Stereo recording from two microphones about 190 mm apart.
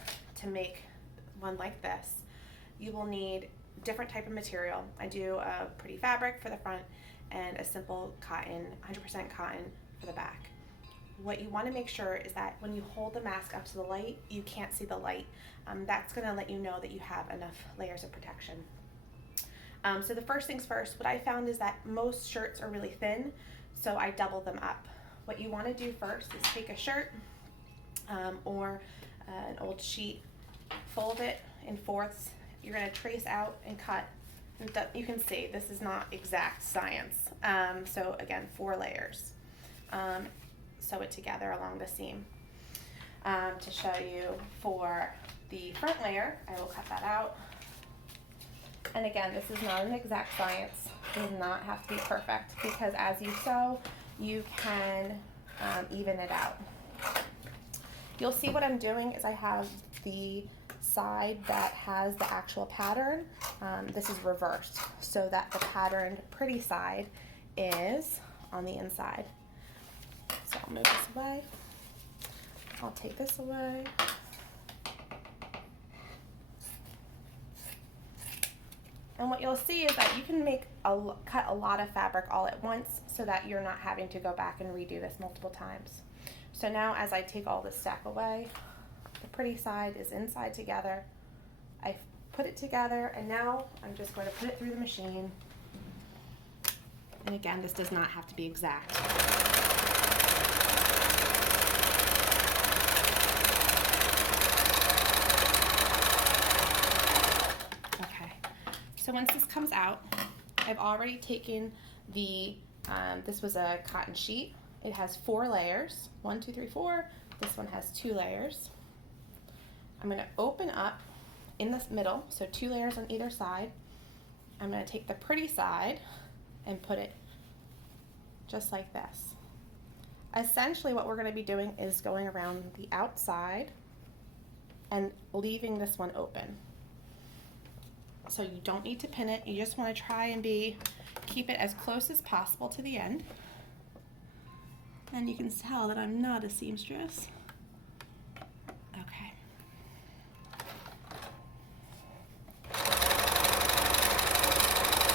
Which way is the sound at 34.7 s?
Centre (ahead or behind).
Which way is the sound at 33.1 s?
5° right (ahead or behind).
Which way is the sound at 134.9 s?
20° right (ahead or behind).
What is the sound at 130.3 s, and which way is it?
A woman's voice, 20° right (ahead or behind).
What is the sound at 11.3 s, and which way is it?
Speech, 5° left (ahead or behind).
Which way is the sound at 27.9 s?
Centre (ahead or behind).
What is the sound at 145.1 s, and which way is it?
A woman's voice, 50° right (ahead or behind).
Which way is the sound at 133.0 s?
20° right (ahead or behind).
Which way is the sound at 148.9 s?
40° right (ahead or behind).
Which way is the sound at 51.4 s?
10° right (ahead or behind).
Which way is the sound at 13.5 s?
Centre (ahead or behind).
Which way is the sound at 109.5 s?
35° right (ahead or behind).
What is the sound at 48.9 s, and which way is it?
Speech, 10° right (ahead or behind).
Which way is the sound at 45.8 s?
5° right (ahead or behind).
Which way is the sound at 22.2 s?
5° left (ahead or behind).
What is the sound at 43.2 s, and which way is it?
A woman's voice, centre (ahead or behind).